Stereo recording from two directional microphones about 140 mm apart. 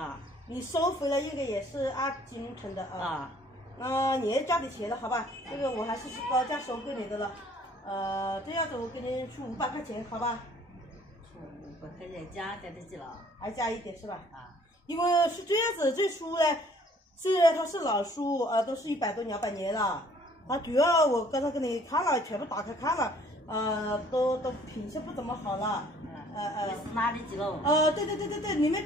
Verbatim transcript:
啊，你收回了一个也是二斤成的啊。啊。呃，你也交点钱了，好吧？这个我还是高价收给你的了。呃，这样子我给你出五百块钱，好吧？出五百块钱加加得起了？还加一点是吧？啊。因为是这样子，这书呢，虽然它是老书，呃，都是一百多两百年了，它主要我刚才给你看了，全部打开看了，呃，都都品相不怎么好了。呃呃。也是拿得起喽。呃，对对对对对，里面。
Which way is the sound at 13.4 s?
25° left (ahead or behind).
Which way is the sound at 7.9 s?
25° left (ahead or behind).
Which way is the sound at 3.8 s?
25° left (ahead or behind).